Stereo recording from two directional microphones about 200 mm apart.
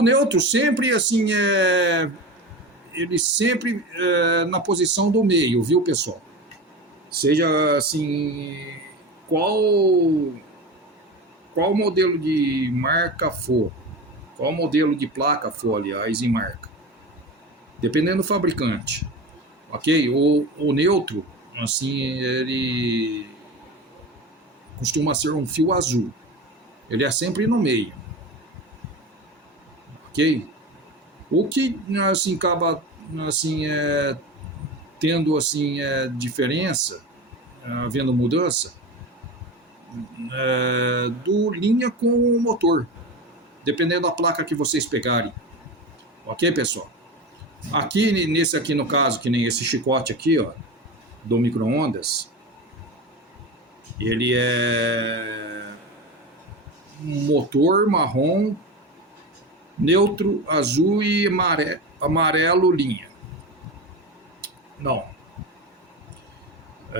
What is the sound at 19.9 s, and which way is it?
Speech, 60° right (ahead or behind).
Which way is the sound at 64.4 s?
55° right (ahead or behind).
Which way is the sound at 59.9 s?
55° right (ahead or behind).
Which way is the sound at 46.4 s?
60° right (ahead or behind).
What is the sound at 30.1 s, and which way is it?
Speech, 65° right (ahead or behind).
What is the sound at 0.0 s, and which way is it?
Speech, 65° right (ahead or behind).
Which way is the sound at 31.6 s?
60° right (ahead or behind).